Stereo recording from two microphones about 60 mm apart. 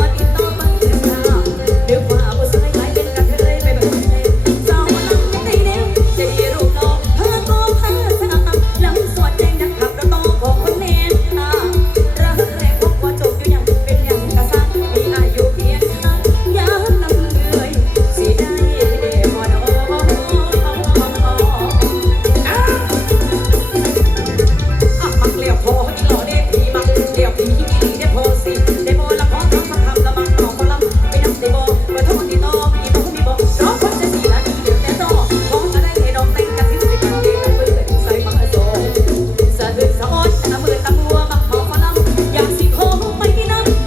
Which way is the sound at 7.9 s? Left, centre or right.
Right.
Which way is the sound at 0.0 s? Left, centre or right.
Right.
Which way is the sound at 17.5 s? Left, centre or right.
Right.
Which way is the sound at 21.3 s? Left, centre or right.
Right.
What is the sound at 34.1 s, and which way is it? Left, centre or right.
Music, right.